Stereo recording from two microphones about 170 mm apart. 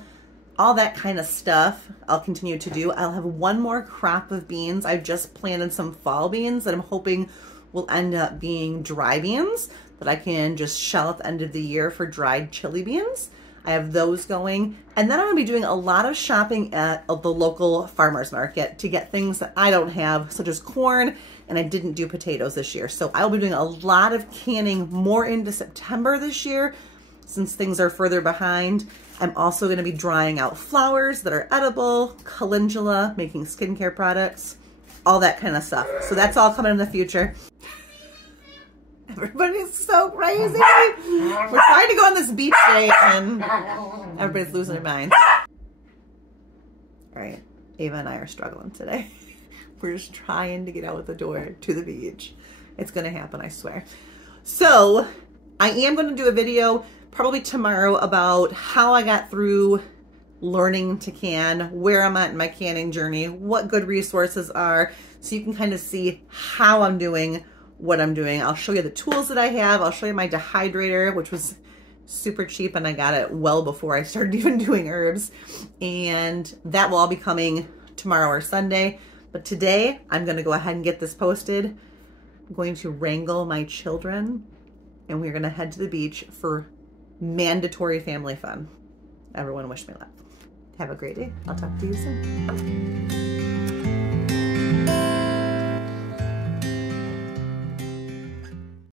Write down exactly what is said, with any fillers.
all that kind of stuff I'll continue to do. I'll have one more crop of beans. I've just planted some fall beans that I'm hoping will end up being dry beans that I can just shell at the end of the year for dried chili beans. I have those going. And then I'm gonna be doing a lot of shopping at the local farmer's market to get things that I don't have, such as corn, and I didn't do potatoes this year. So I'll be doing a lot of canning more into September this year, since things are further behind. I'm also gonna be drying out flowers that are edible, calendula, making skincare products, all that kind of stuff. So that's all coming in the future. Everybody's so crazy. We're trying to go on this beach date and everybody's losing their minds. All right, Ava and I are struggling today. We're just trying to get out of the door to the beach. It's gonna happen, I swear. So I am gonna do a video probably tomorrow about how I got through learning to can, where I'm at in my canning journey, what good resources are, so you can kind of see how I'm doing what I'm doing. I'll show you the tools that I have. I'll show you my dehydrator, which was super cheap and I got it well before I started even doing herbs. And that will all be coming tomorrow or Sunday. But today I'm gonna go ahead and get this posted. I'm going to wrangle my children and we're gonna head to the beach for mandatory family fun. Everyone wish me luck. Have a great day. I'll talk to you soon.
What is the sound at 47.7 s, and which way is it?
Speech, 25° right (ahead or behind).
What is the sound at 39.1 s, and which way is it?
A woman's voice, 30° right (ahead or behind).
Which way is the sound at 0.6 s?
20° right (ahead or behind).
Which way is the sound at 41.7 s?
20° right (ahead or behind).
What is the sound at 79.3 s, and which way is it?
Speech, 20° right (ahead or behind).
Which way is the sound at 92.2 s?
Centre (ahead or behind).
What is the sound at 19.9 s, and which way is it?
Speech, 20° right (ahead or behind).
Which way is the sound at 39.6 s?
25° right (ahead or behind).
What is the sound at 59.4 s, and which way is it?
Speech, 25° right (ahead or behind).